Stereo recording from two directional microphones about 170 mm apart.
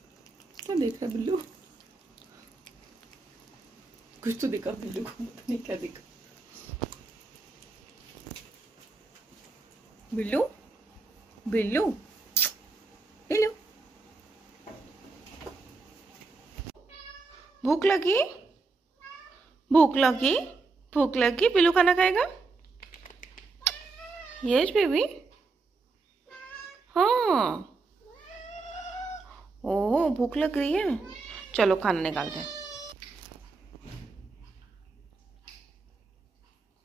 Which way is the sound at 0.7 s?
25° right (ahead or behind).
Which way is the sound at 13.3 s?
15° left (ahead or behind).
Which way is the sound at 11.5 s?
15° left (ahead or behind).